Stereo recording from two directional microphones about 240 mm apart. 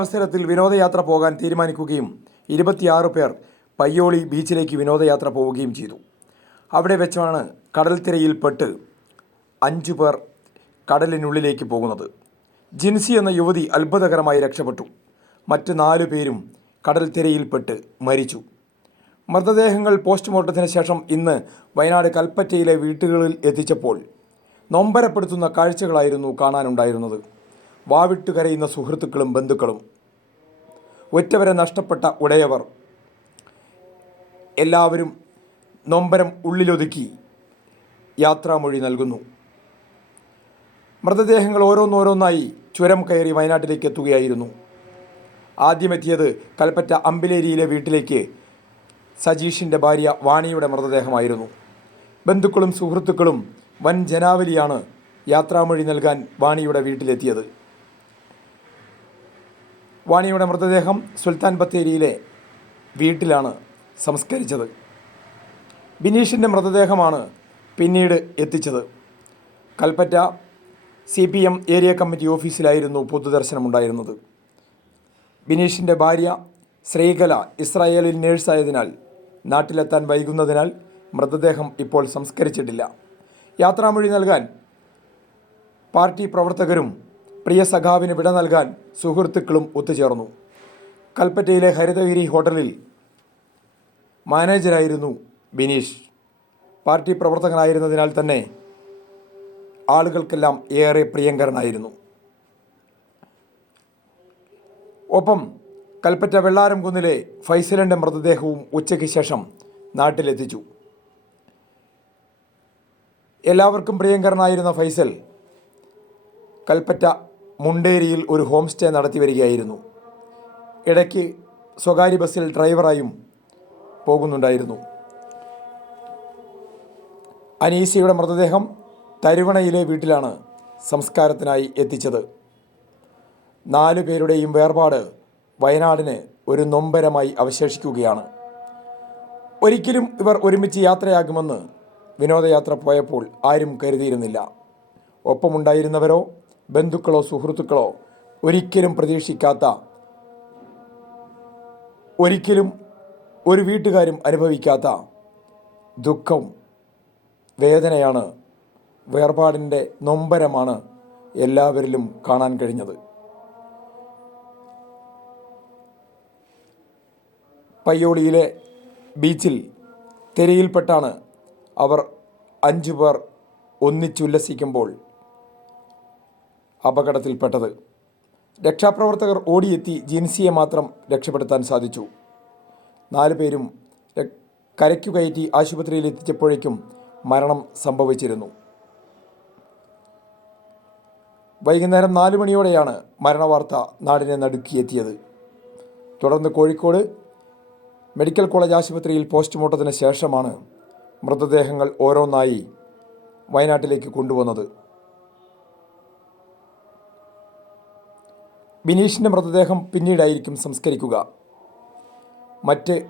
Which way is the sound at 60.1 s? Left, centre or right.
Centre.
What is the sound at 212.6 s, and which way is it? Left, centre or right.
A man's voice, centre.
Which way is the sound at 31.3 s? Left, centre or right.
Centre.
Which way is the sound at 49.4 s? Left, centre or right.
Centre.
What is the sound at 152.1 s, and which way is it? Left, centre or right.
A man's voice, left.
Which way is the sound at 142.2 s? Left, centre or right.
Left.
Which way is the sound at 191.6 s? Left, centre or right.
Centre.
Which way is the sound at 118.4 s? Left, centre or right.
Centre.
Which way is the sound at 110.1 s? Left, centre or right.
Centre.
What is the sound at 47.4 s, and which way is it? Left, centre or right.
A man's voice, centre.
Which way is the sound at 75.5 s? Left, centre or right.
Left.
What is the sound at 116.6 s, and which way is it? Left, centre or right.
A man's voice, centre.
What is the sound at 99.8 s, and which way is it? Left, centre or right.
A man's voice, centre.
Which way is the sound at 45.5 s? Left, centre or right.
Centre.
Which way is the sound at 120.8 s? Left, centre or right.
Centre.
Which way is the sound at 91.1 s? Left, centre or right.
Centre.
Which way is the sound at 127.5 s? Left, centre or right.
Left.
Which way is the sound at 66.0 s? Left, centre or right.
Centre.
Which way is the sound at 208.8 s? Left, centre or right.
Centre.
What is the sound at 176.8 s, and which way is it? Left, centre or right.
Speech, left.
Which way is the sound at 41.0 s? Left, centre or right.
Centre.